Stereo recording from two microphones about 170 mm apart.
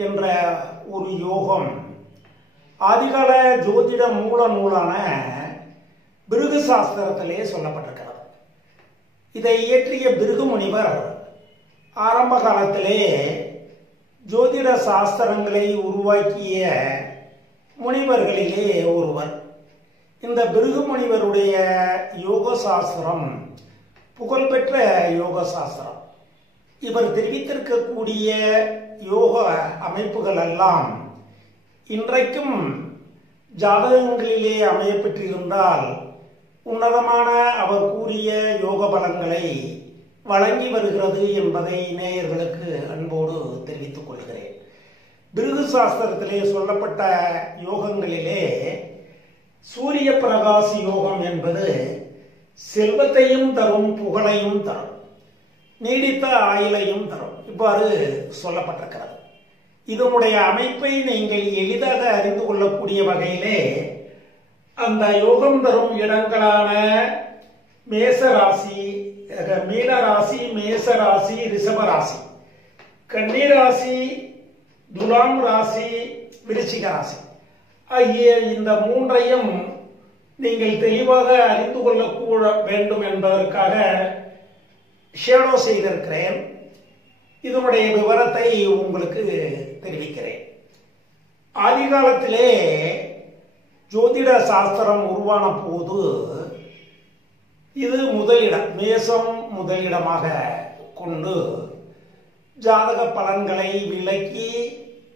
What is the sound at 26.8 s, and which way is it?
A man's voice, 20° right (ahead or behind).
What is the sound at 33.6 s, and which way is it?
A man's voice, 20° right (ahead or behind).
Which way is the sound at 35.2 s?
20° right (ahead or behind).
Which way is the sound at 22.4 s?
20° right (ahead or behind).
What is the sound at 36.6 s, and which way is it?
A man's voice, 20° right (ahead or behind).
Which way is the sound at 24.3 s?
20° right (ahead or behind).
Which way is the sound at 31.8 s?
20° right (ahead or behind).